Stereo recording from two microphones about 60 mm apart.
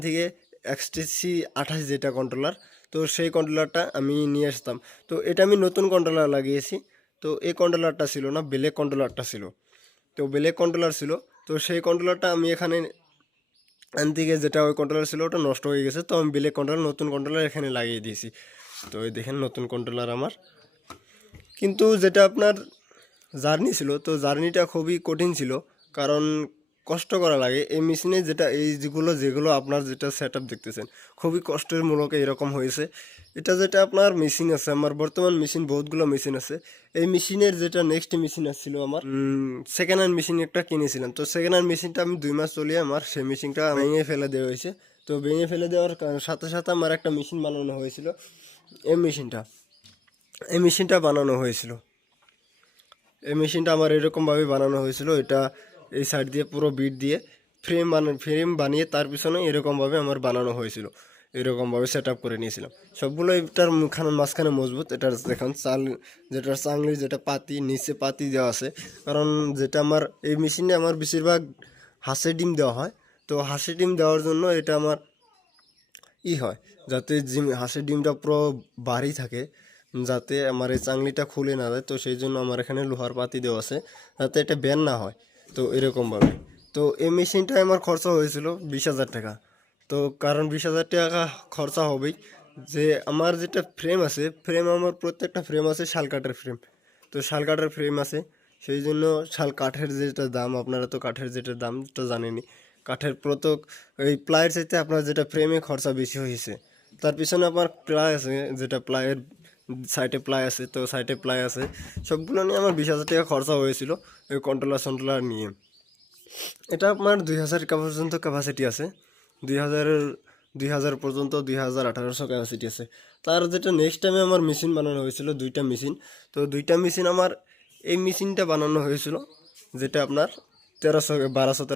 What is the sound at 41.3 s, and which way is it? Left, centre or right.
Speech, left.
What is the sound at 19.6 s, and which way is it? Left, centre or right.
Speech, centre.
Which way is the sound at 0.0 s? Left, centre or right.
Left.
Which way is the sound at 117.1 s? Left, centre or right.
Left.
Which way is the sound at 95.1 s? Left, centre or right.
Left.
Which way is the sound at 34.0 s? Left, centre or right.
Left.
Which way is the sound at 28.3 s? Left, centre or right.
Left.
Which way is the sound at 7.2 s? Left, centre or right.
Centre.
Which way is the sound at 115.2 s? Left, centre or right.
Left.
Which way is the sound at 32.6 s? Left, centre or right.
Left.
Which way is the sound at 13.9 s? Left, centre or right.
Left.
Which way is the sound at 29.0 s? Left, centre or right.
Left.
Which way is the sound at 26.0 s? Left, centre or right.
Centre.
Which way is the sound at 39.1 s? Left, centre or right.
Left.